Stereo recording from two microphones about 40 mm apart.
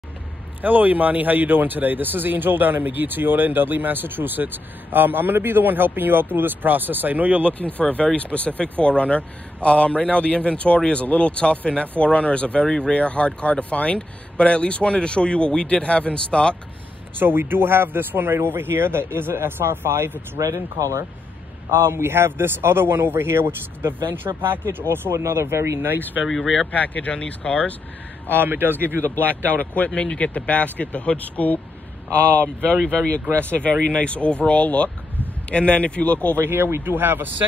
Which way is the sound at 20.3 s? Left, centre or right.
Right.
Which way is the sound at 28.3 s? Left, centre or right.
Right.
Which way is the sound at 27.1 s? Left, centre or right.
Left.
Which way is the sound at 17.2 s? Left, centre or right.
Right.